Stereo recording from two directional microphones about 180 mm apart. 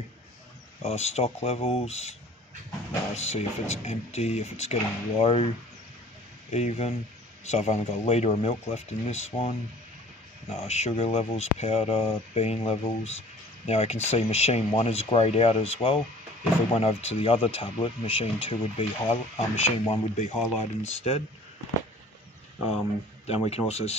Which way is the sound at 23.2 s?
35° left (ahead or behind).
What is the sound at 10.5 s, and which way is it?
Speech, 35° left (ahead or behind).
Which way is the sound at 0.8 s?
35° left (ahead or behind).